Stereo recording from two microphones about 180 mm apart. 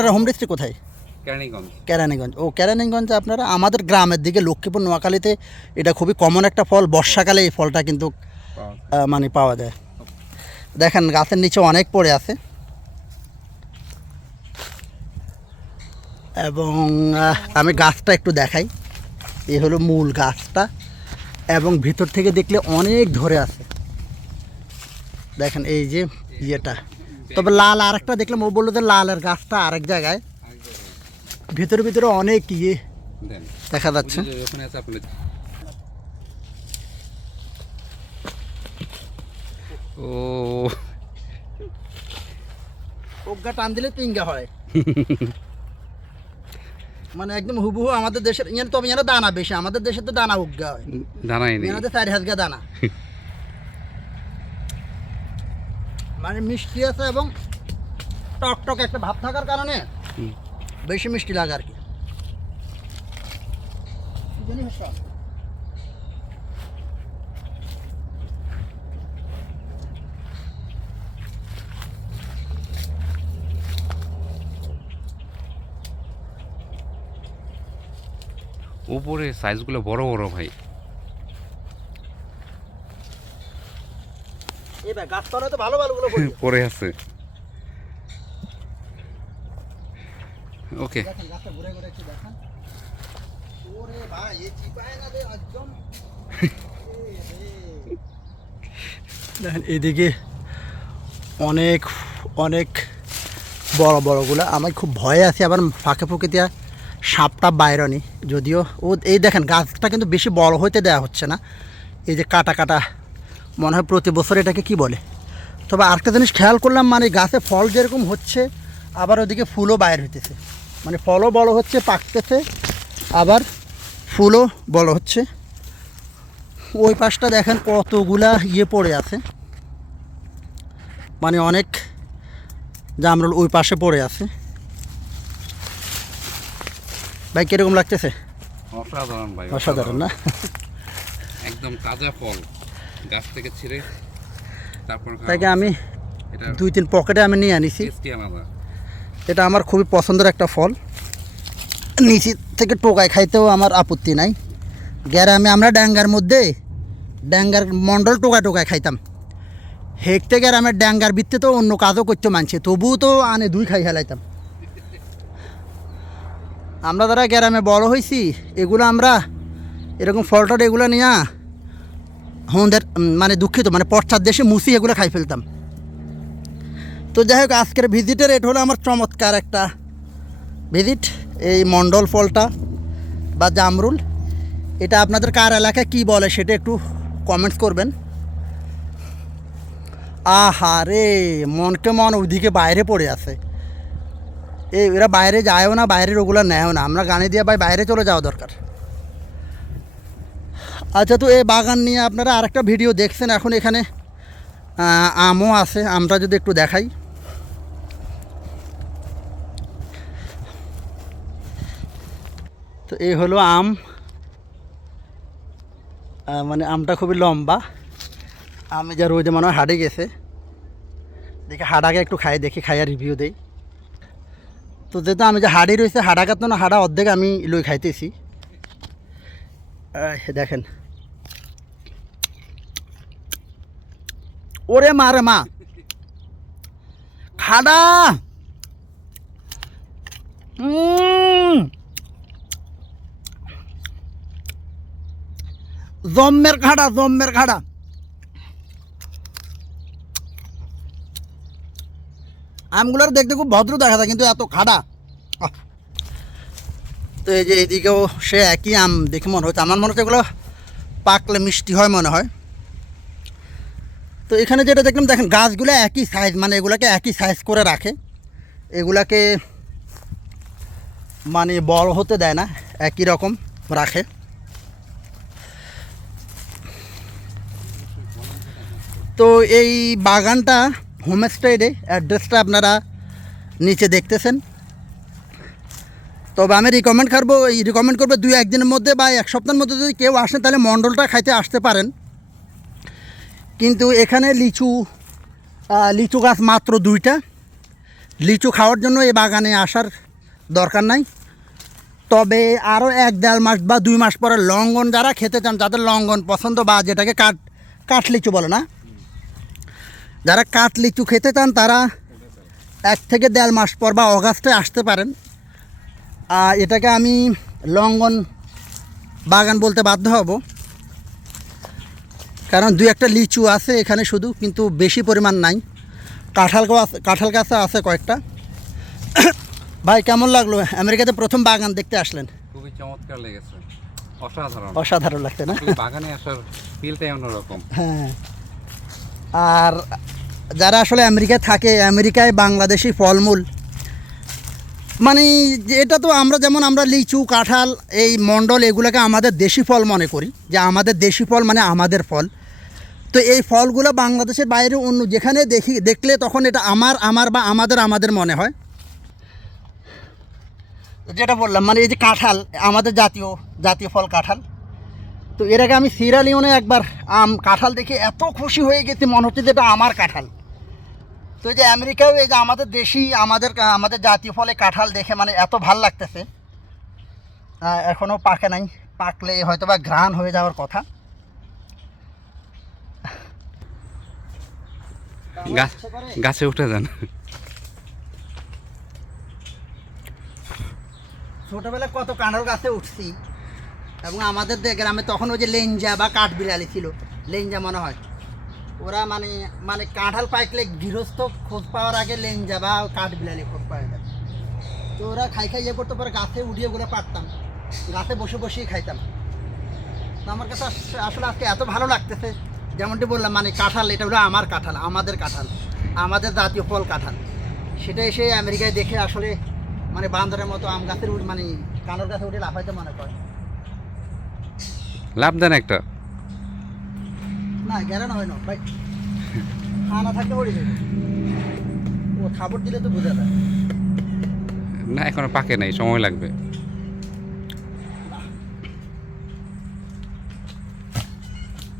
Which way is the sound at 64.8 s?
45° right (ahead or behind).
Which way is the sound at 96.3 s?
5° right (ahead or behind).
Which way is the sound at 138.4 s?
15° right (ahead or behind).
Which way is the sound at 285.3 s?
10° right (ahead or behind).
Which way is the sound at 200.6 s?
Centre (ahead or behind).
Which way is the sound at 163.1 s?
20° right (ahead or behind).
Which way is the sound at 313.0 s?
20° right (ahead or behind).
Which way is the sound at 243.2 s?
10° right (ahead or behind).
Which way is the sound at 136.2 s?
10° right (ahead or behind).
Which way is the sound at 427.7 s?
5° right (ahead or behind).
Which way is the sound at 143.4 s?
70° right (ahead or behind).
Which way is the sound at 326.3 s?
Centre (ahead or behind).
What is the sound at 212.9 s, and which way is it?
Speech, centre (ahead or behind).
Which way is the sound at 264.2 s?
Centre (ahead or behind).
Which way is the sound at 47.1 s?
5° right (ahead or behind).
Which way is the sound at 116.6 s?
5° right (ahead or behind).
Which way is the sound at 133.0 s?
Centre (ahead or behind).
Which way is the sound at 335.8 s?
25° right (ahead or behind).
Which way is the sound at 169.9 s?
10° right (ahead or behind).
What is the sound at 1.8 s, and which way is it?
Speech, centre (ahead or behind).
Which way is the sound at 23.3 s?
15° right (ahead or behind).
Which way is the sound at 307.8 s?
10° left (ahead or behind).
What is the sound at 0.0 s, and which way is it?
Speech, centre (ahead or behind).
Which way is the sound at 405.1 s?
20° right (ahead or behind).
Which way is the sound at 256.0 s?
Centre (ahead or behind).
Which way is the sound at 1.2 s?
15° right (ahead or behind).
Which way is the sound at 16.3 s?
Centre (ahead or behind).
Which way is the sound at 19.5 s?
Centre (ahead or behind).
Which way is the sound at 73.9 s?
80° right.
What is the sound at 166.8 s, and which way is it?
Speech, centre (ahead or behind).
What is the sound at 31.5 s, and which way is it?
Speech, 5° right (ahead or behind).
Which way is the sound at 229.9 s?
10° right (ahead or behind).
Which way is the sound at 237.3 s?
10° right (ahead or behind).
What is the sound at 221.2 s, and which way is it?
Speech, 10° left (ahead or behind).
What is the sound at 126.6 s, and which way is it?
Speech, centre (ahead or behind).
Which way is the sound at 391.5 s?
10° right (ahead or behind).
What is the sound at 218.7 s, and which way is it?
Speech, 15° left (ahead or behind).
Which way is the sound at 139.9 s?
5° left (ahead or behind).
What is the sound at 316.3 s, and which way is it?
Speech, 10° right (ahead or behind).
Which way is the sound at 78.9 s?
5° right (ahead or behind).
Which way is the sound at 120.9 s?
5° right (ahead or behind).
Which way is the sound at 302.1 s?
15° right (ahead or behind).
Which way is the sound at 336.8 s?
15° right (ahead or behind).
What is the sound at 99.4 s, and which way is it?
Speech, 5° right (ahead or behind).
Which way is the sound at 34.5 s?
60° left (ahead or behind).